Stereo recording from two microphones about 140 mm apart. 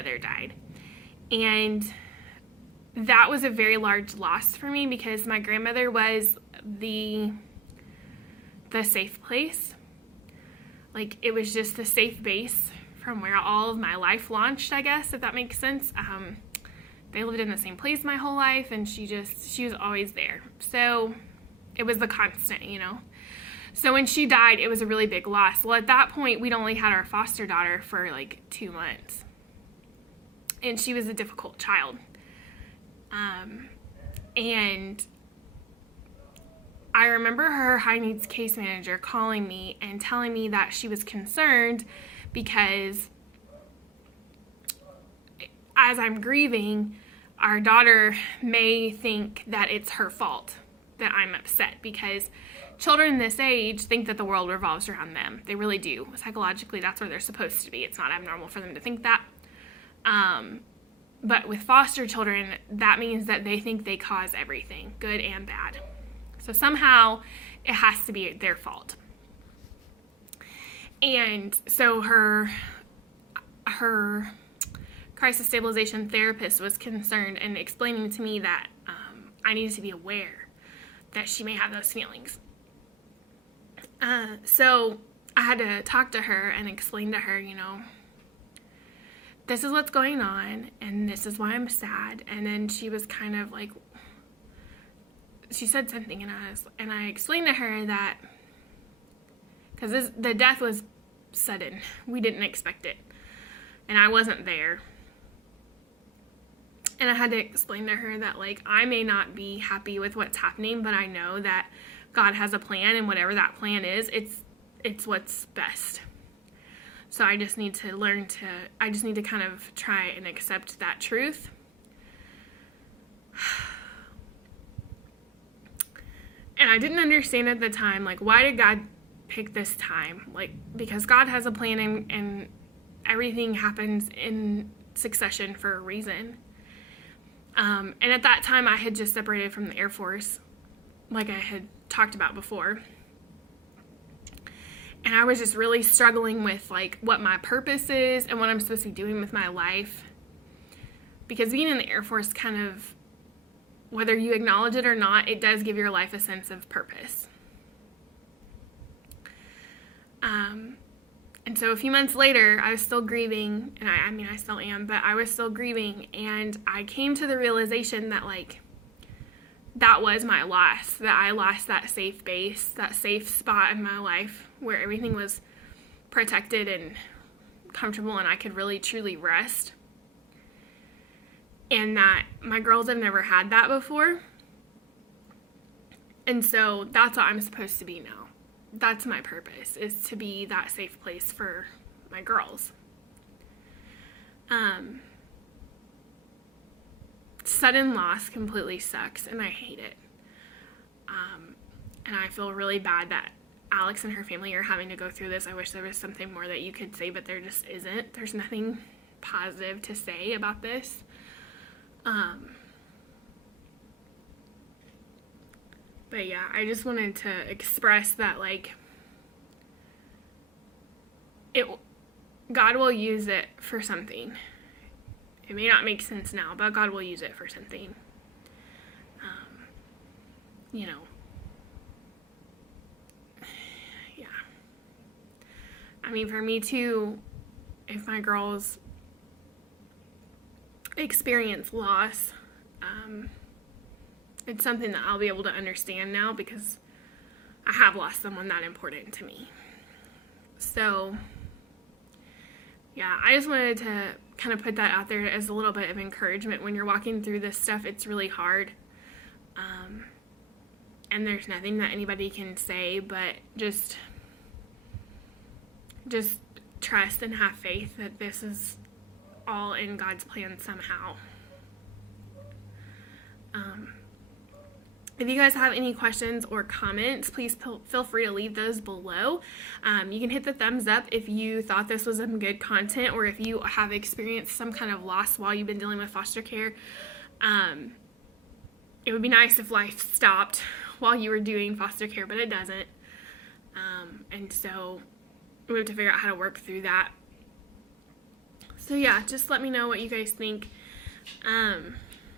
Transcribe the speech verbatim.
brother died. And that was a very large loss for me because my grandmother was the the safe place. Like, it was just the safe base from where all of my life launched, I guess, if that makes sense. Um, they lived in the same place my whole life, and she just, she was always there. So it was the constant, you know. So when she died, it was a really big loss. Well, at that point, we'd only had our foster daughter for like two months. And she was a difficult child. Um, and I remember her high needs case manager calling me and telling me that she was concerned because as I'm grieving, our daughter may think that it's her fault that I'm upset, because children this age think that the world revolves around them. They really do. Psychologically, that's where they're supposed to be. It's not abnormal for them to think that. Um, but with foster children, that means that they think they cause everything, good and bad. So somehow it has to be their fault. And so her her crisis stabilization therapist was concerned and explaining to me that um, I needed to be aware that she may have those feelings. Uh, so I had to talk to her and explain to her, you know, this is what's going on, and this is why I'm sad. And then she was kind of like, she said something, and I was, and I explained to her that, because this, the death was sudden, we didn't expect it, and I wasn't there. And I had to explain to her that, like, I may not be happy with what's happening, but I know that God has a plan, and whatever that plan is, it's it's what's best. So I just need to learn to, I just need to kind of try and accept that truth. And I didn't understand at the time, like, why did God pick this time? Like, because God has a plan, and, and everything happens in succession for a reason. Um, and at that time, I had just separated from the Air Force, like I had talked about before. And I was just really struggling with, like, what my purpose is and what I'm supposed to be doing with my life. Because being in the Air Force kind of whether you acknowledge it or not, it does give your life a sense of purpose. Um, and so a few months later, I was still grieving, and I, I mean, I still am, but I was still grieving, and I came to the realization that, like, that was my loss, that I lost that safe base, that safe spot in my life where everything was protected and comfortable and I could really truly rest. And that my girls have never had that before. And so that's what I'm supposed to be now. That's my purpose, is to be that safe place for my girls. Um, sudden loss completely sucks, and I hate it. Um, and I feel really bad that Alex and her family are having to go through this. I wish there was something more that you could say, but there just isn't. There's nothing positive to say about this. Um, but yeah, I just wanted to express that, like, it, God will use it for something. It may not make sense now, but God will use it for something. Um, you know, yeah. I mean, for me too, if my girls experience loss, um, it's something that I'll be able to understand now because I have lost someone that important to me. So, yeah, I just wanted to kind of put that out there as a little bit of encouragement. When you're walking through this stuff, it's really hard. Um, and there's nothing that anybody can say, but just, just trust and have faith that this is all in God's plan somehow. Um, if you guys have any questions or comments, please p- feel free to leave those below. Um, you can hit the thumbs up if you thought this was some good content, or if you have experienced some kind of loss while you've been dealing with foster care. Um, it would be nice if life stopped while you were doing foster care, but it doesn't. Um, and so we have to figure out how to work through that. So yeah, just let me know what you guys think. Um,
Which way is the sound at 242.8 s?
20° right (ahead or behind).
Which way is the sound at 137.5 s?
15° right (ahead or behind).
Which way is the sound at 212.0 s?
15° right (ahead or behind).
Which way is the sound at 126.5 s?
15° right (ahead or behind).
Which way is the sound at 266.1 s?
15° right (ahead or behind).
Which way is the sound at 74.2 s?
15° right (ahead or behind).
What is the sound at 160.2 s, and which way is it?
A woman's voice, 15° right (ahead or behind).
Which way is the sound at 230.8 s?
20° right (ahead or behind).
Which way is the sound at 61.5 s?
15° right (ahead or behind).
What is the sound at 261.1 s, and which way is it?
A woman's voice, 20° right (ahead or behind).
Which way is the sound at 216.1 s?
15° right (ahead or behind).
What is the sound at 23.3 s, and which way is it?
A woman's voice, 10° right (ahead or behind).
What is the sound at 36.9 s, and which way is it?
A woman's voice, 10° right (ahead or behind).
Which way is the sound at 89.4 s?
15° right (ahead or behind).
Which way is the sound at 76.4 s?
15° right (ahead or behind).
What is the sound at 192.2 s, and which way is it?
A woman's voice, 20° right (ahead or behind).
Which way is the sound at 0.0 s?
15° right (ahead or behind).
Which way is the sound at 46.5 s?
10° right (ahead or behind).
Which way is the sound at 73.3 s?
15° right (ahead or behind).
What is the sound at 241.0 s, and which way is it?
A woman's voice, 15° right (ahead or behind).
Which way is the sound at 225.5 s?
15° right (ahead or behind).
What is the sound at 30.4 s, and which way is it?
A woman's voice, 10° right (ahead or behind).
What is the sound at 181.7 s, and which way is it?
A woman's voice, 15° right (ahead or behind).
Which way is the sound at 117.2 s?
15° right (ahead or behind).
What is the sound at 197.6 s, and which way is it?
Speech, 15° right (ahead or behind).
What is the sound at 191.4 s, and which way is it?
A woman's voice, 30° right (ahead or behind).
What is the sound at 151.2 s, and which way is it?
A woman's voice, 15° right (ahead or behind).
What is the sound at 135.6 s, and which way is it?
A woman's voice, 30° right (ahead or behind).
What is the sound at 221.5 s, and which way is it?
A woman's voice, 15° right (ahead or behind).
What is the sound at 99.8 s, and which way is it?
A woman's voice, 15° right (ahead or behind).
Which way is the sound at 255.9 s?
15° right (ahead or behind).